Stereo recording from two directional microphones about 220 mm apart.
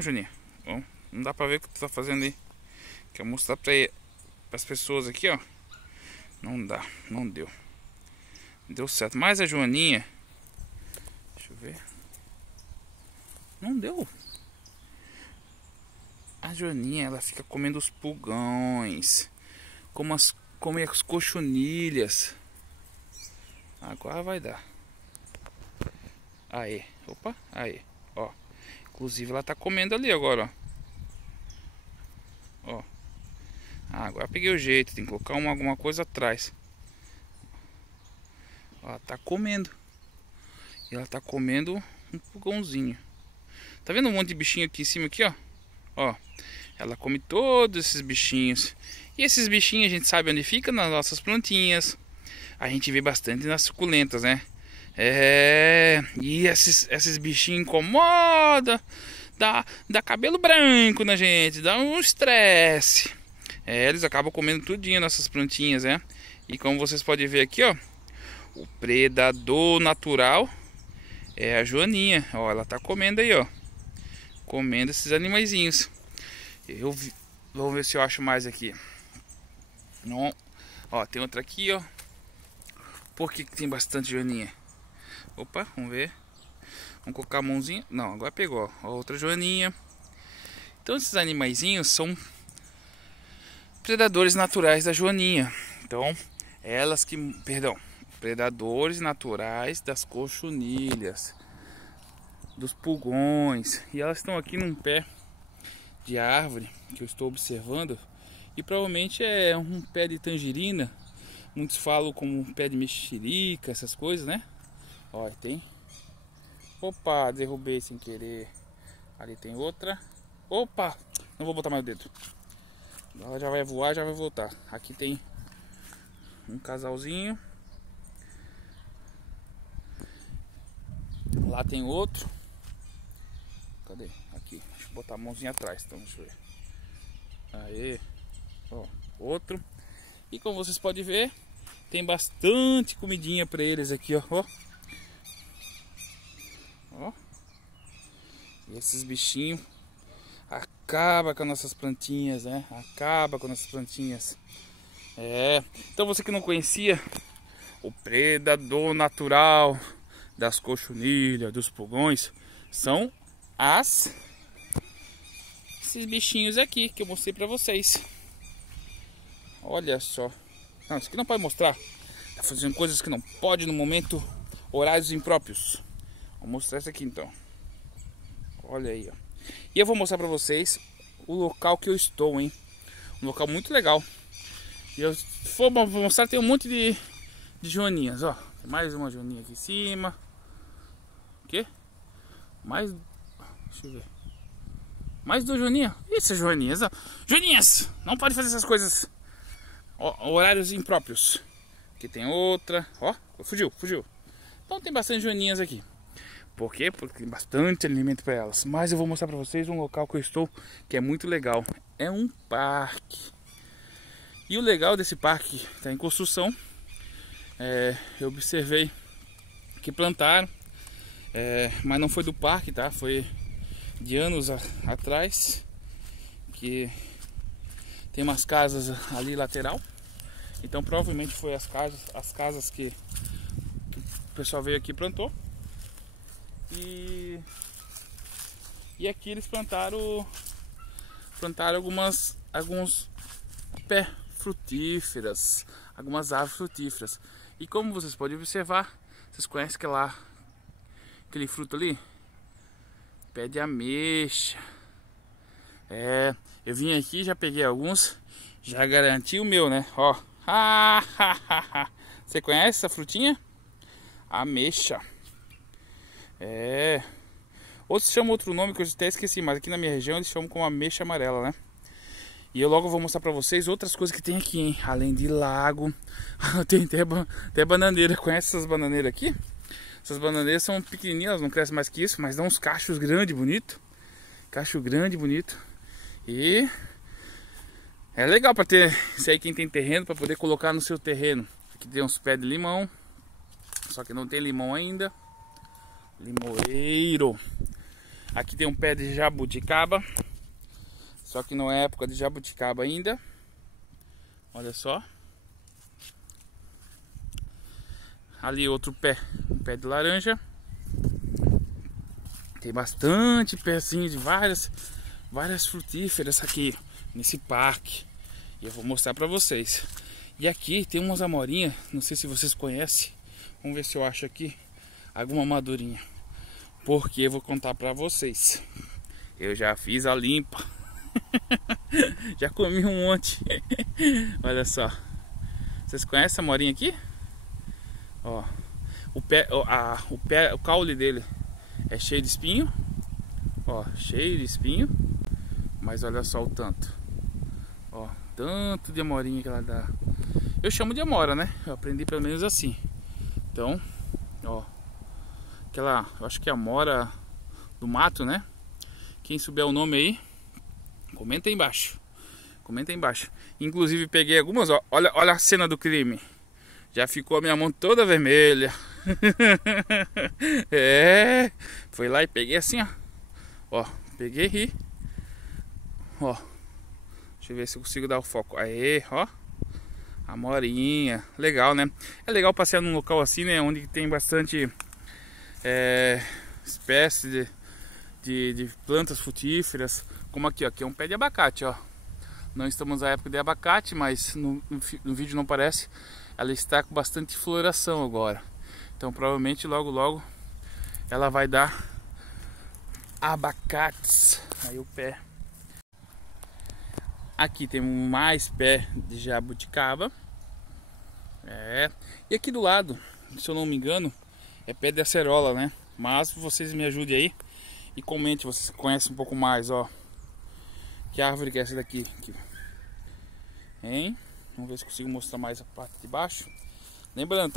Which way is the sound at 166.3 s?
35° left (ahead or behind).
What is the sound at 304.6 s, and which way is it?
Speech, 25° left (ahead or behind).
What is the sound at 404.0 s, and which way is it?
Speech, 20° right (ahead or behind).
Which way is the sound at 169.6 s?
25° left (ahead or behind).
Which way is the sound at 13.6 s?
10° right (ahead or behind).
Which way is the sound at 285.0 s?
10° left (ahead or behind).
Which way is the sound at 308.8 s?
15° left (ahead or behind).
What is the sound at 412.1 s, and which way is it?
Speech, 10° left (ahead or behind).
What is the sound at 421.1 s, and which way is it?
Speech, 25° left (ahead or behind).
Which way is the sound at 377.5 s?
Centre (ahead or behind).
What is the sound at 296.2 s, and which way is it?
Speech, 20° right (ahead or behind).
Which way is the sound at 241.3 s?
20° left (ahead or behind).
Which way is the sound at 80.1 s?
20° left (ahead or behind).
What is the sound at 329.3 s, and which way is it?
Speech, 15° left (ahead or behind).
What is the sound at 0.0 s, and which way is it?
Speech, 10° right (ahead or behind).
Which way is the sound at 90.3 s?
15° right (ahead or behind).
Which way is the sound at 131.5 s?
25° left (ahead or behind).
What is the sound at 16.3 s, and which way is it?
Speech, 15° right (ahead or behind).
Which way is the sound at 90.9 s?
5° right (ahead or behind).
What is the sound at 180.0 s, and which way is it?
Speech, 20° left (ahead or behind).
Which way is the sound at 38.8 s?
5° left (ahead or behind).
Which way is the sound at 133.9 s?
15° left (ahead or behind).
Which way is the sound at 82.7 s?
15° left (ahead or behind).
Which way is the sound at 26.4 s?
5° left (ahead or behind).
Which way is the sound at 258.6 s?
30° left (ahead or behind).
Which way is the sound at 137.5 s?
20° left (ahead or behind).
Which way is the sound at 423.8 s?
25° left (ahead or behind).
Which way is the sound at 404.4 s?
5° right (ahead or behind).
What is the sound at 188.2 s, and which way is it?
Speech, 15° left (ahead or behind).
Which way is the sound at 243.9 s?
20° left (ahead or behind).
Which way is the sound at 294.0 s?
15° right (ahead or behind).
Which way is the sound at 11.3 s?
10° right (ahead or behind).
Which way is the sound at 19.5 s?
10° right (ahead or behind).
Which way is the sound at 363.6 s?
5° right (ahead or behind).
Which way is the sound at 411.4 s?
20° left (ahead or behind).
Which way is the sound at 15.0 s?
15° right (ahead or behind).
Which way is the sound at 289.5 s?
5° left (ahead or behind).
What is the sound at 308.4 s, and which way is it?
Speech, 25° left (ahead or behind).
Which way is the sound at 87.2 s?
15° right (ahead or behind).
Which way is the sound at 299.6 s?
5° left (ahead or behind).